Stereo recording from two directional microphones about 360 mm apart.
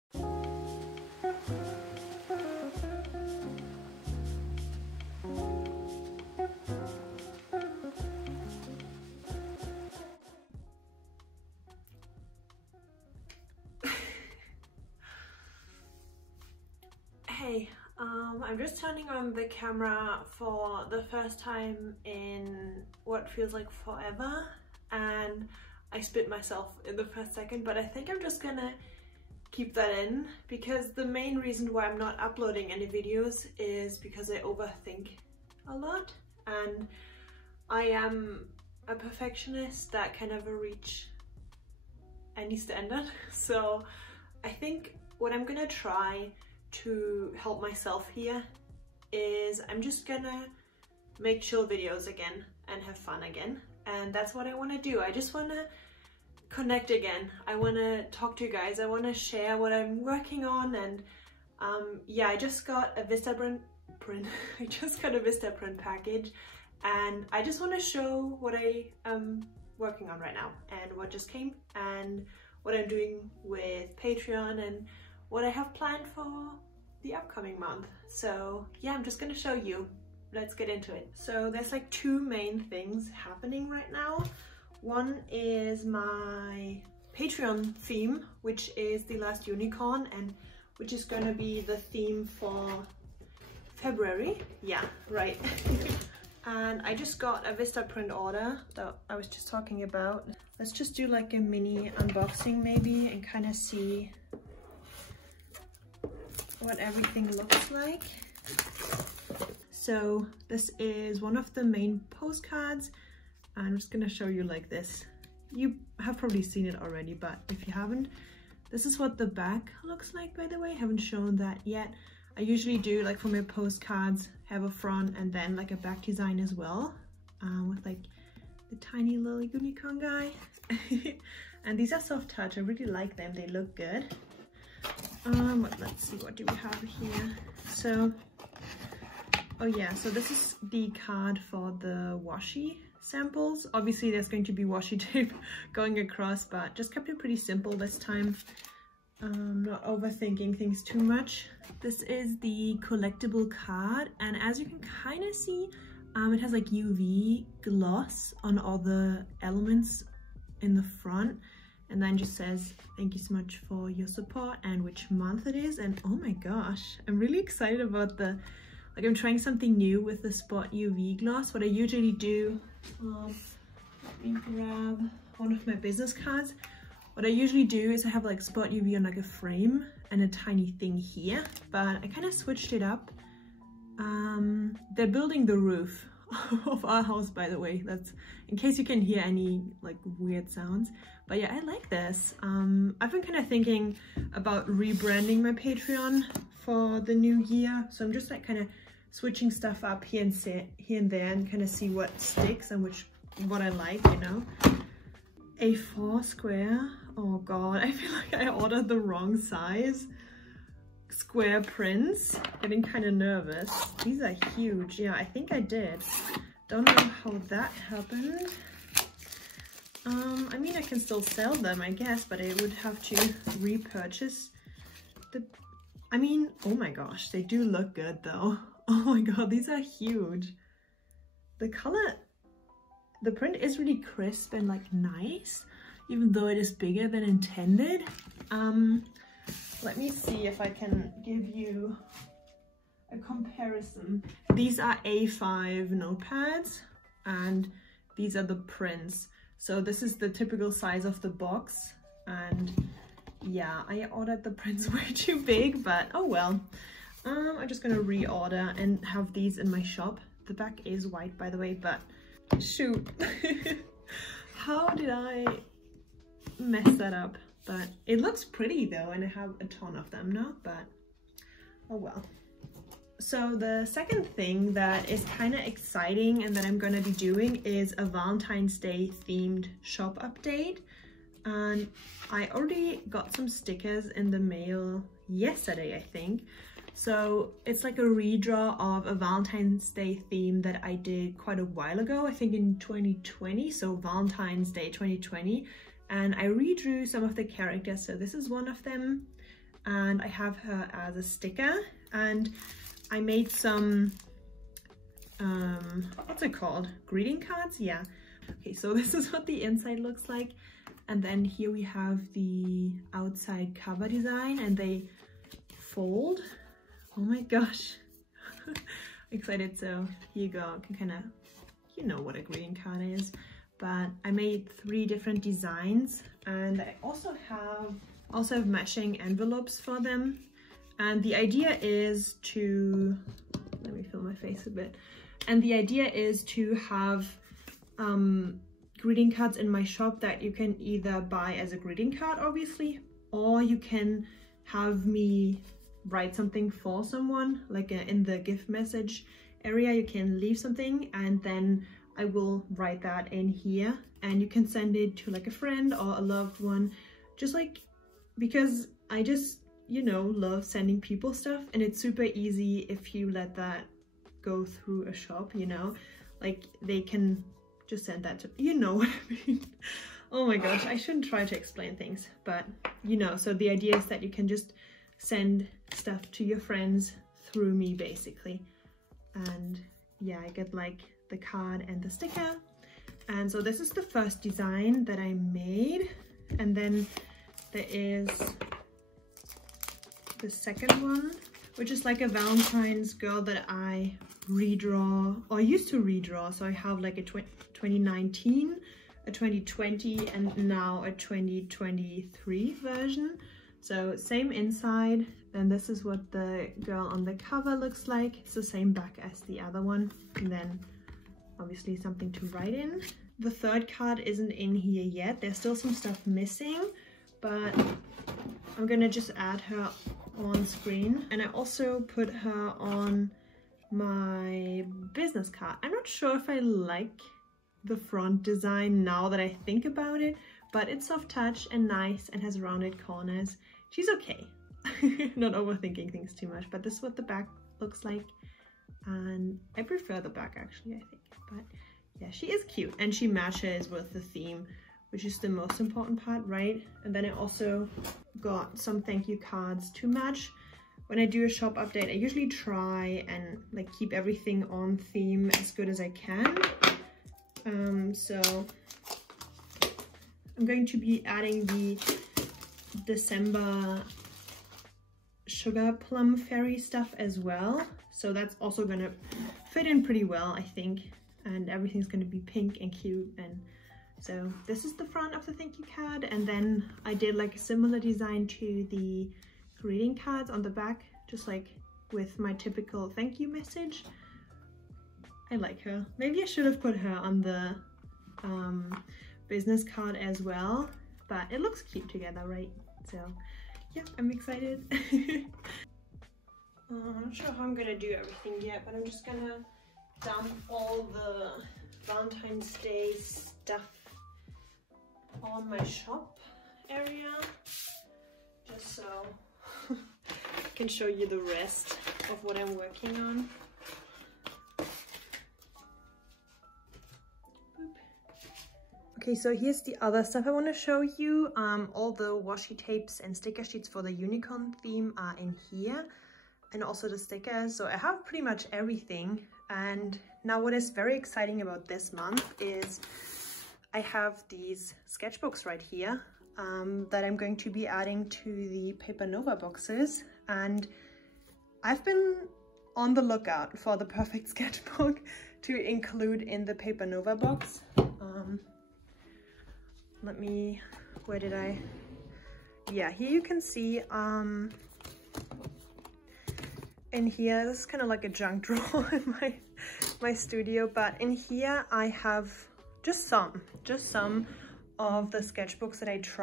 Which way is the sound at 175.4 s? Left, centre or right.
Centre.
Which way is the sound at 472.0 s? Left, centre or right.
Centre.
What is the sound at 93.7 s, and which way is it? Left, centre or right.
Female singing, centre.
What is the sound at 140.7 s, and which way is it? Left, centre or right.
Speech, centre.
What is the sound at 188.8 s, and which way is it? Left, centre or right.
Speech, centre.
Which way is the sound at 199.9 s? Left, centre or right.
Centre.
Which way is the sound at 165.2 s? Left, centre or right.
Centre.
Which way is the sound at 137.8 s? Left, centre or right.
Centre.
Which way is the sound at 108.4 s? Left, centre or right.
Centre.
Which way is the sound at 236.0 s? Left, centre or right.
Centre.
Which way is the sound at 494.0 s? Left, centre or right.
Centre.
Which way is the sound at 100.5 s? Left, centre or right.
Left.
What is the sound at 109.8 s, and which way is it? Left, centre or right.
Speech, centre.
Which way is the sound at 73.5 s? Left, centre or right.
Centre.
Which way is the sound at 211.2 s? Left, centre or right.
Centre.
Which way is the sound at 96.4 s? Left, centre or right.
Centre.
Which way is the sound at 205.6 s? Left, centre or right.
Centre.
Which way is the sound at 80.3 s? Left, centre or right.
Centre.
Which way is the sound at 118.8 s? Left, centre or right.
Centre.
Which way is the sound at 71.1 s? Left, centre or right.
Centre.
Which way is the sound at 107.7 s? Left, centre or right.
Left.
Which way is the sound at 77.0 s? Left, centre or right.
Centre.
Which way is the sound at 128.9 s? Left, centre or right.
Centre.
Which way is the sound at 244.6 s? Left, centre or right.
Centre.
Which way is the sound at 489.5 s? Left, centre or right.
Centre.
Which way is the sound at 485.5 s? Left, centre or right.
Centre.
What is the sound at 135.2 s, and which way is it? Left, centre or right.
Speech, centre.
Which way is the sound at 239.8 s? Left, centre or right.
Centre.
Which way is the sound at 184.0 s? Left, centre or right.
Centre.